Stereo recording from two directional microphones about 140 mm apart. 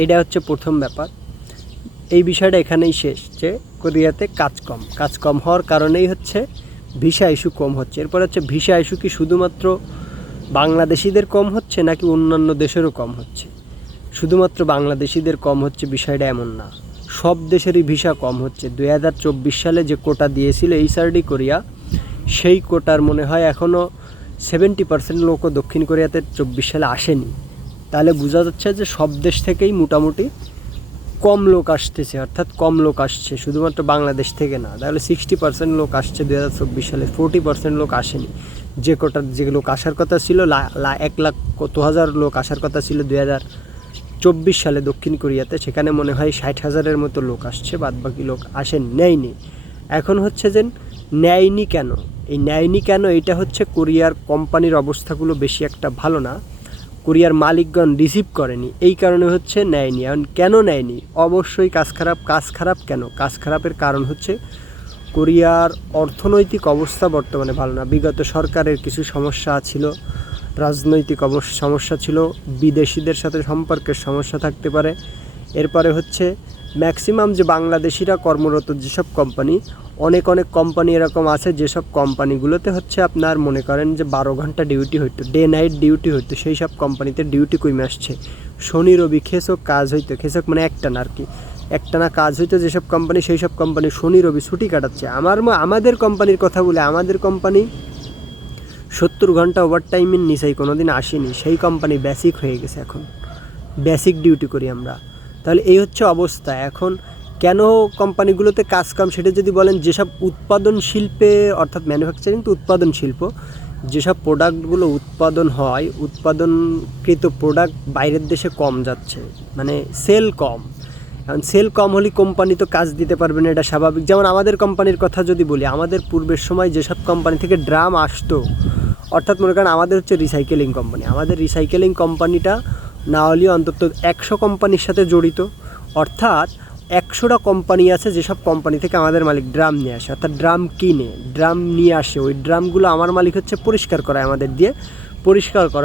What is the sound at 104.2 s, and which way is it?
Speech, 20° left (ahead or behind).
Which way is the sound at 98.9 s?
20° left (ahead or behind).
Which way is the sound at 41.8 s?
15° left (ahead or behind).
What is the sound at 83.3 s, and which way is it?
Speech, 20° left (ahead or behind).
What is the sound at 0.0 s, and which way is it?
Speech, 15° left (ahead or behind).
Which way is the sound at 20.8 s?
15° left (ahead or behind).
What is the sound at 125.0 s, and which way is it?
Speech, 15° left (ahead or behind).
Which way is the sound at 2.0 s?
15° left (ahead or behind).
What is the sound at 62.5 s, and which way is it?
Speech, 15° left (ahead or behind).